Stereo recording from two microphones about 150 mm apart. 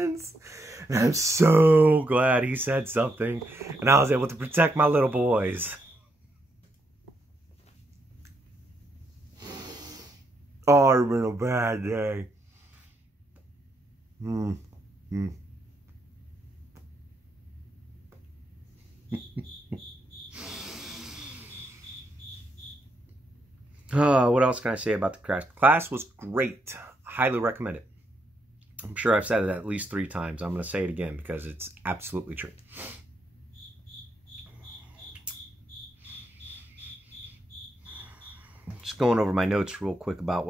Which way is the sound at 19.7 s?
10° right (ahead or behind).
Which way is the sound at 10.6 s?
20° right (ahead or behind).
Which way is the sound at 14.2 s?
20° right (ahead or behind).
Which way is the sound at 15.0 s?
20° right (ahead or behind).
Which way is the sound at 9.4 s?
25° right (ahead or behind).